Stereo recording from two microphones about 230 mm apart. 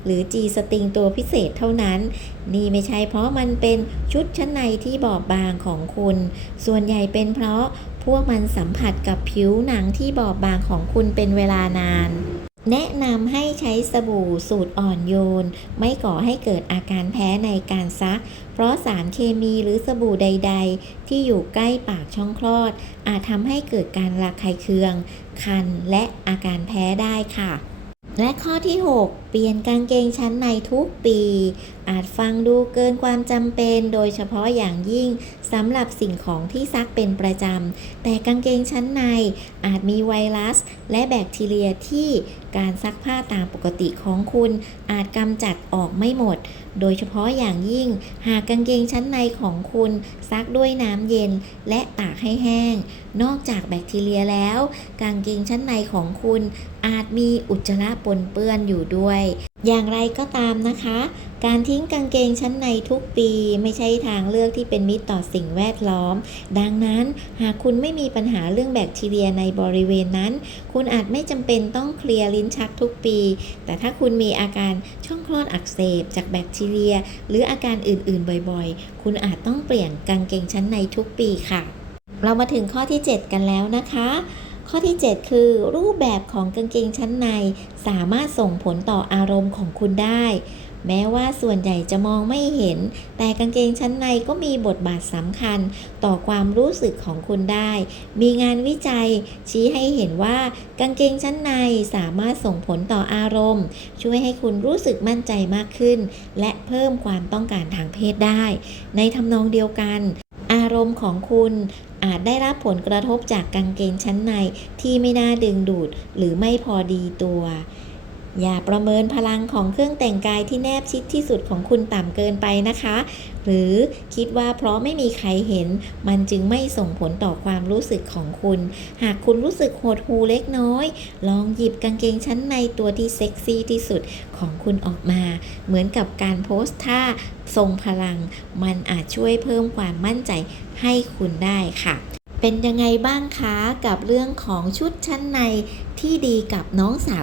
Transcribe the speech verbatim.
หรือ G string ตัวพิเศษเท่านั้นนี่ไม่ใช่เพราะมันเป็นชุดชั้นในที่บอบบางของคุณส่วนใหญ่เป็นเพราะพวกมันสัมผัสกับผิวหนังที่บอบบางของคุณเป็นเวลานานแนะนำให้ใช้สบู่สูตรอ่อนโยนไม่ก่อให้เกิดอาการแพ้ในการซักเพราะสารเคมีหรือสบู่ใดๆที่อยู่ใกล้ปากช่องคลอดอาจทำให้เกิดการระคายเคืองคันและอาการแพ้ได้ค่ะและข้อที่หกเปลี่ยนกางเกงชั้นในทุกปีอาจฟังดูเกินความจำเป็นโดยเฉพาะอย่างยิ่งสำหรับสิ่งของที่ซักเป็นประจำแต่กางเกงชั้นในอาจมีไวรัสและแบคทีเรียที่การซักผ้าตามปกติของคุณอาจกำจัดออกไม่หมดโดยเฉพาะอย่างยิ่งหากกางเกงชั้นในของคุณซักด้วยน้ำเย็นและตากให้แห้งนอกจากแบคทีเรียแล้วกางเกงชั้นในของคุณอาจมีอุจจาระปนเปื้อนอยู่ด้วยอย่างไรก็ตามนะคะการทิ้งกางเกงชั้นในทุกปีไม่ใช่ทางเลือกที่เป็นมิตรต่อสิ่งแวดล้อมดังนั้นหากคุณไม่มีปัญหาเรื่องแบคทีเรียในบริเวณนั้นคุณอาจไม่จำเป็นต้องเคลียร์ลิ้นชักทุกปีแต่ถ้าคุณมีอาการช่องคลอดอักเสบจากแบคทีเรียหรืออาการอื่นๆบ่อยๆคุณอาจต้องเปลี่ยนกางเกงชั้นในทุกปีค่ะเรามาถึงข้อที่เจ็ดกันแล้วนะคะข้อที่เจ็ดคือรูปแบบของกางเกงชั้นในสามารถส่งผลต่ออารมณ์ของคุณได้แม้ว่าส่วนใหญ่จะมองไม่เห็นแต่กางเกงชั้นในก็มีบทบาทสำคัญต่อความรู้สึกของคุณได้มีงานวิจัยชี้ให้เห็นว่ากางเกงชั้นในสามารถส่งผลต่ออารมณ์ช่วยให้คุณรู้สึกมั่นใจมากขึ้นและเพิ่มความต้องการทางเพศได้ในทำนองเดียวกันอารมณ์ของคุณอาจได้รับผลกระทบจากกางเกงชั้นในที่ไม่น่าดึงดูดหรือไม่พอดีตัวอย่าประเมินพลังของเครื่องแต่งกายที่แนบชิดที่สุดของคุณต่ำเกินไปนะคะหรือคิดว่าเพราะไม่มีใครเห็นมันจึงไม่ส่งผลต่อความรู้สึกของคุณหากคุณรู้สึกหดหู่เล็กน้อยลองหยิบกางเกงชั้นในตัวที่เซ็กซี่ที่สุดของคุณออกมาเหมือนกับการโพสท่าทรงพลังมันอาจช่วยเพิ่มความมั่นใจให้คุณได้ค่ะเป็นยังไงบ้างคะกับเรื่องของชุดชั้นในที่ดีกับน้องสาว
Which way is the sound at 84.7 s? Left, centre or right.
Right.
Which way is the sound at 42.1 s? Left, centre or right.
Right.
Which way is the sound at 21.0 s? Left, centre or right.
Right.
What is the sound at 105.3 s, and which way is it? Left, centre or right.
A woman's voice, right.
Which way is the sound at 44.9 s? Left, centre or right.
Right.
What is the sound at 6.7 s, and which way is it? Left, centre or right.
A woman's voice, right.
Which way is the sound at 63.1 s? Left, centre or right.
Right.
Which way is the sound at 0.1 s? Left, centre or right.
Right.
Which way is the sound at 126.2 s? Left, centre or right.
Right.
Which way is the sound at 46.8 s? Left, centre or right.
Right.